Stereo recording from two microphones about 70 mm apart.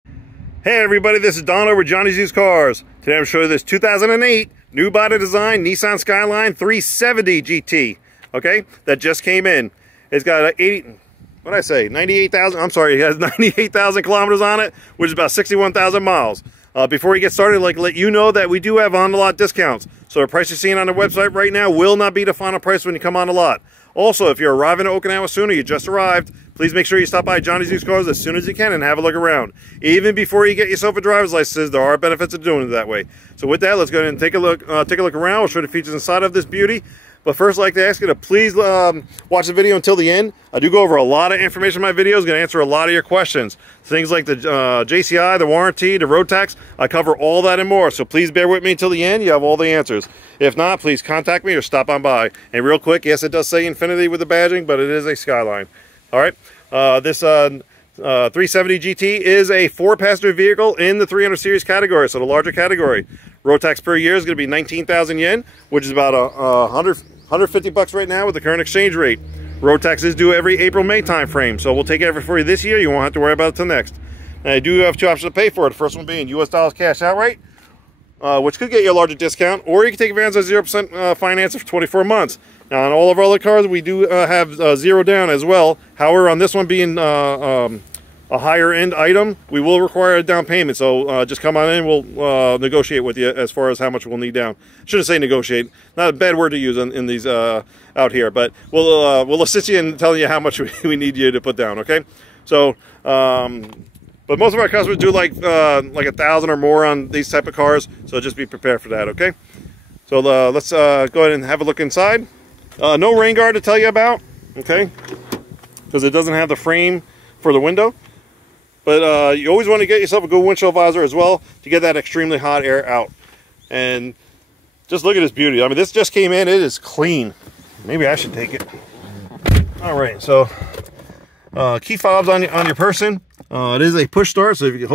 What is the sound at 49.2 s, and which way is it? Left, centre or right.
Speech, left.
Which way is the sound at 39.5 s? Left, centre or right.
Left.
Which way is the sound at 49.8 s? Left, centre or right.
Centre.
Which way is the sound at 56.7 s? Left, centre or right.
Left.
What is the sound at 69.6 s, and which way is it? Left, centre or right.
Speech, left.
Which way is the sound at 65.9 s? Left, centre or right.
Left.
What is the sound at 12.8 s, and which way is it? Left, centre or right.
Speech, left.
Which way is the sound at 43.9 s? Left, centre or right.
Left.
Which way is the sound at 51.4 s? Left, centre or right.
Centre.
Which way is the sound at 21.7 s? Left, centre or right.
Centre.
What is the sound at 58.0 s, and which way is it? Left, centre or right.
Speech, left.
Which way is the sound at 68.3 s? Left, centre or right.
Left.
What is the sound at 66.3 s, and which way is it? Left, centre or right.
Speech, left.